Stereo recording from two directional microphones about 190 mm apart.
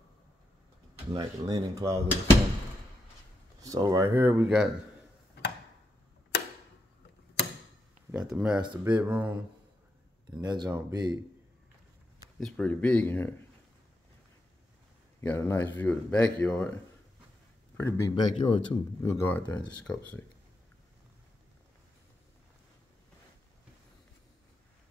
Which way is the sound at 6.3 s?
65° left (ahead or behind).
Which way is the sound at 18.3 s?
25° left (ahead or behind).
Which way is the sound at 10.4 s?
20° right (ahead or behind).